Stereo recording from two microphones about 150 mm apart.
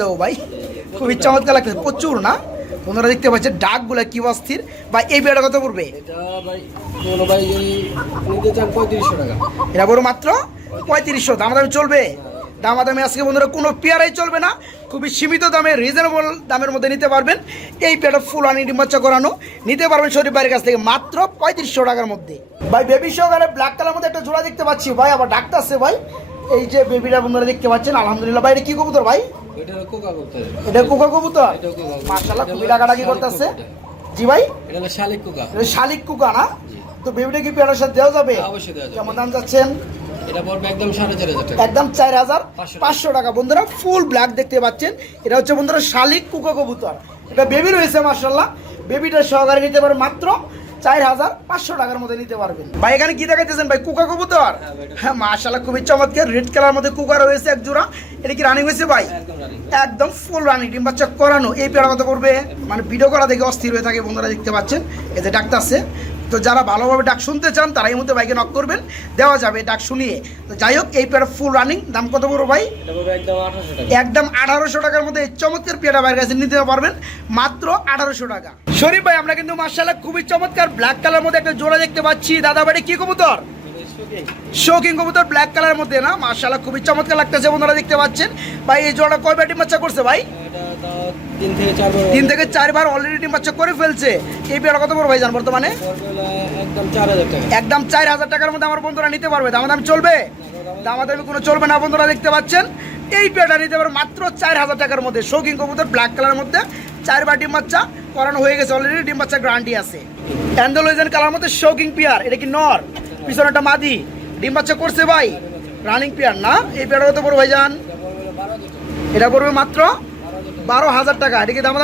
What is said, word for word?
তো ভাই খুবই চমৎকার লাগছে, প্রচুর না বন্ধুরা দেখতে পাচ্ছেন ডাকগুলা কি অস্থির। ভাই এই বিড়াটা কত পড়বে? এটা ভাই বলো ভাই নিতে চান পঁয়ত্রিশশো টাকা। এটা বড় মাত্র পঁয়ত্রিশশো। দামাদামি চলবে? দামাদামি আজকে বন্ধুরা কোনো পেয়ারাই চলবে না, খুবই সীমিত দামে রিজনেবল দামের মধ্যে নিতে পারবেন। এই পেয়ারটা ফুল আনি ডিম্বাচ্চা করানো নিতে পারবেন শরীফ ভাইয়ের কাছ থেকে মাত্র পঁয়ত্রিশশো টাকার মধ্যে। ভাই বেবি সহকারে ব্ল্যাক কালার মধ্যে একটা জোড়া দেখতে পাচ্ছি ভাই, আবার ডাকতে আসছে ভাই। এই যে বেবিটা বন্ধুরা দেখতে পাচ্ছেন আলহামদুলিল্লাহ। ভাই এটা কি কবুতর ভাই? এটা কোকা কবুতর। এটা কোকা কবুতর মাশাআল্লাহ খুবই ডাকাডাকি করতেছে। জি ভাই এটা শালিক কোকা। এটা শালিক কোকা না? তো বেবিটা কি পেয়ারের সাথে দেওয়া যাবে? অবশ্যই দেওয়া যাবে। কেমন দাম যাচ্ছেন? এটা পড়বে একদম সাড়ে চার হাজার টাকা। একদম চার হাজার পাঁচশো টাকা বন্ধুরা। ফুল ব্ল্যাক দেখতে পাচ্ছেন, এটা হচ্ছে বন্ধুরা শালিক কোকা কবুতর। এটা বেবি রয়েছে মাশাআল্লাহ, বেবিটা সহকারে নিতে পারবেন মাত্র চার হাজার পাঁচশো টাকার মধ্যে নিতে পারবেন। ভাই এখানে কি দেখাইতেছেন ভাই? কোকা কবুতর। হ্যাঁ মাশাআল্লাহ খুবই চমৎকার, রেড কালার মধ্যে কোকা রয়েছে এক জোড়া। এটা কি রানিং হয়েছে ভাই? একদম ফুল রানিং, ডিম বাচ্চা করানো। এই পেয়ারা কত পড়বে? মানে ভিডিও করা দেখে অস্থির হয়ে থাকে বন্ধুরা দেখতে পাচ্ছেন। এতে ডাকতে আছে, তো যারা ভালোভাবে ডাক শুনতে চান তারা এই মধ্যে বাইকে নক করবেন, দেওয়া যাবে ডাক শুনিয়ে। তো যাই হোক এই পেয়ারা ফুল রানিং, দাম কত পড়বে ভাই? একদম আঠারোশো টাকার মধ্যে চমৎকার পেয়ারা বাইরের কাছে নিতে পারবেন মাত্র আঠারোশো টাকা। শরীফ ভাই আমরা কিন্তু মাশাআল্লাহ খুবই চমৎকার ব্ল্যাক কালার মধ্যে একটা জোড়া দেখতে পাচ্ছি। দাদা ভাই কি কবুতর? শৌকিং কবুতর ব্ল্যাক কালারের মধ্যে না? মাশাআল্লাহ খুবই চমৎকার লাগতেছে বন্ধুরা দেখতে পাচ্ছেন। ভাই এই জোড়া কয়বার ডিম বাচ্চা করছে ভাই? তিন থেকে চারবার অলরেডি ডিম বাচ্চা করে ফেলছে। এই পেয়ারা কত পড়বে ভাই জান বর্তমানে? একদম চার হাজার টাকা। একদম চার হাজার টাকার মধ্যে আমার বন্ধুরা নিতে পারবে। দামাদামি চলবে? দামাদামি কোনো চলবে না বন্ধুরা দেখতে পাচ্ছেন। এই পেয়ারটা নিতে পারবে মাত্র চার হাজার টাকার মধ্যে। শৌকিং কবুতর ব্ল্যাক কালারের মধ্যে, চারবার ডিম বাচ্চা করানো হয়ে গেছে অলরেডি, ডিম বাচ্চা গ্যারান্টি আছে। অ্যান্ডালুইজান কালার মধ্যে শৌকিং পেয়ার। এটা কি নর? পিছনেটা মাদি, ডিম বাচ্চা করছে ভাই, রানিং পেয়ার না? এই পেয়ারটা কত পড়বে ভাই জান? এটা পড়বে মাত্র বারো হাজার টাকা। এটা কি দাম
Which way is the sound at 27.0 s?
10° right (ahead or behind).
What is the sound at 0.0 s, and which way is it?
A man's voice, centre (ahead or behind).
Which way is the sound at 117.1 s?
Centre (ahead or behind).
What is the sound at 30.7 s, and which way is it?
Speech, 15° right (ahead or behind).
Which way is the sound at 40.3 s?
50° left (ahead or behind).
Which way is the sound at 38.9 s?
20° right (ahead or behind).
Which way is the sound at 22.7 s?
15° right (ahead or behind).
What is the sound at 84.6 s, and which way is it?
A man's voice, centre (ahead or behind).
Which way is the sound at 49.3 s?
5° right (ahead or behind).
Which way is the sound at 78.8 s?
10° right (ahead or behind).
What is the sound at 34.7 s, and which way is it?
A man's voice, 70° left (ahead or behind).